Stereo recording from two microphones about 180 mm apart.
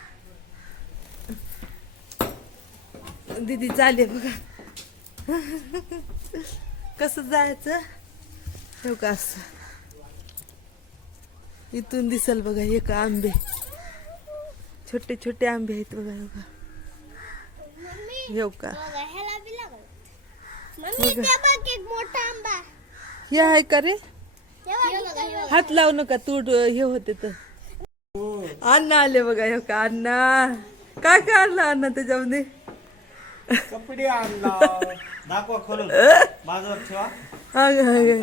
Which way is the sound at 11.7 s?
60° left (ahead or behind).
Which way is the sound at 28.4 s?
40° left (ahead or behind).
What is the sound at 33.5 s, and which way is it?
Speech, 10° left (ahead or behind).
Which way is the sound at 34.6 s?
5° left (ahead or behind).